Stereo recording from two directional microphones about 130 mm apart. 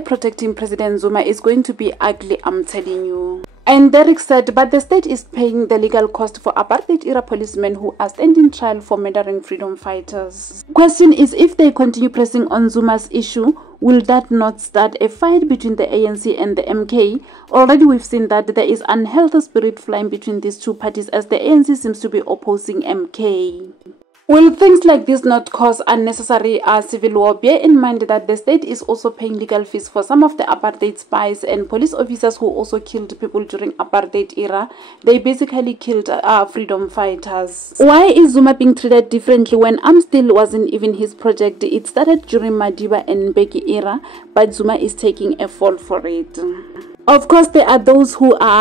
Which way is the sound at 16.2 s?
30° right (ahead or behind).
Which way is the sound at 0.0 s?
30° right (ahead or behind).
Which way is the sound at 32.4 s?
40° right (ahead or behind).